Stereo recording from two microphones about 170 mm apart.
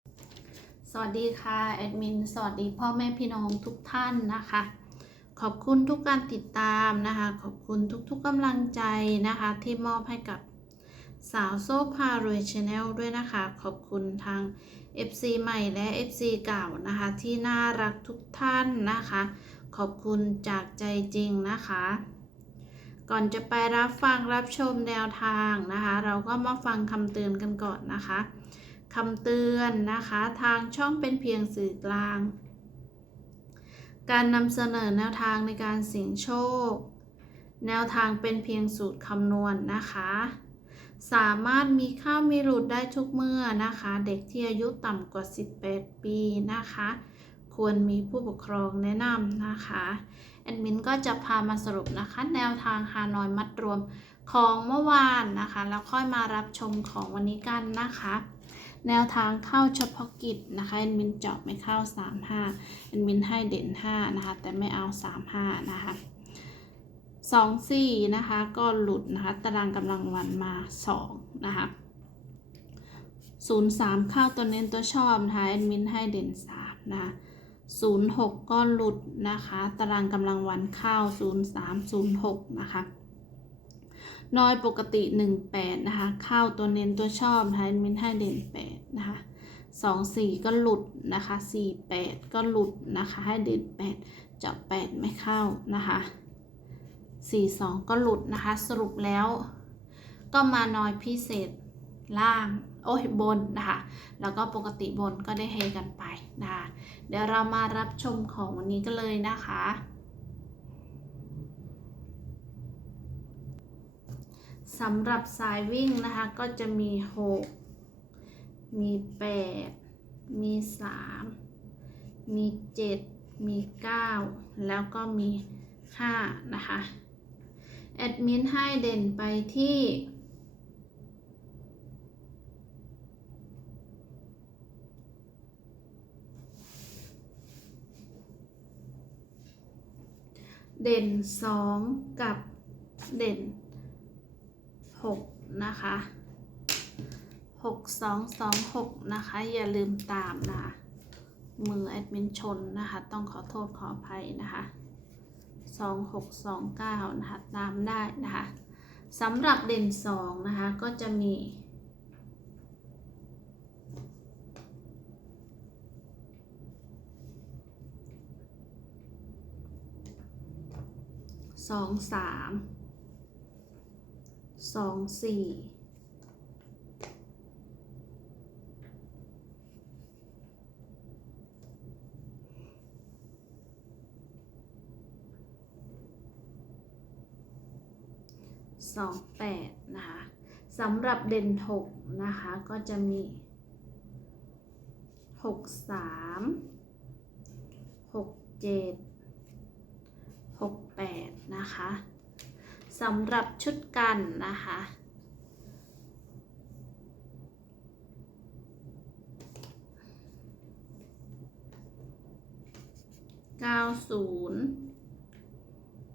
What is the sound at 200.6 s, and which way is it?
A woman's voice, 5° left (ahead or behind).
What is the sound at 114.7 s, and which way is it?
A woman's voice, 10° left (ahead or behind).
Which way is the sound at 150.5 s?
15° left (ahead or behind).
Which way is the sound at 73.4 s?
35° left (ahead or behind).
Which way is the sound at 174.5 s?
10° left (ahead or behind).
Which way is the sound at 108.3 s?
5° left (ahead or behind).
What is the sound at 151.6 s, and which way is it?
A woman's voice, 5° left (ahead or behind).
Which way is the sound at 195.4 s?
10° left (ahead or behind).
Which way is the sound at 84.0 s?
35° left (ahead or behind).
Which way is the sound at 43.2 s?
Centre (ahead or behind).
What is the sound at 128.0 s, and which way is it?
A woman's voice, 15° left (ahead or behind).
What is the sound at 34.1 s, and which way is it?
A woman's voice, centre (ahead or behind).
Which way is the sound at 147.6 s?
Centre (ahead or behind).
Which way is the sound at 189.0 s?
10° left (ahead or behind).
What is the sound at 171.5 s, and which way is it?
A woman's voice, 15° left (ahead or behind).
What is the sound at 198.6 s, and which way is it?
A woman's voice, 10° left (ahead or behind).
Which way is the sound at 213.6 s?
5° left (ahead or behind).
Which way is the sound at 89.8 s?
30° left (ahead or behind).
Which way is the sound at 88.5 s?
30° left (ahead or behind).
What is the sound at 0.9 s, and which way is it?
A woman's voice, 5° left (ahead or behind).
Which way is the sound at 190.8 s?
10° left (ahead or behind).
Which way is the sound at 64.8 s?
35° left (ahead or behind).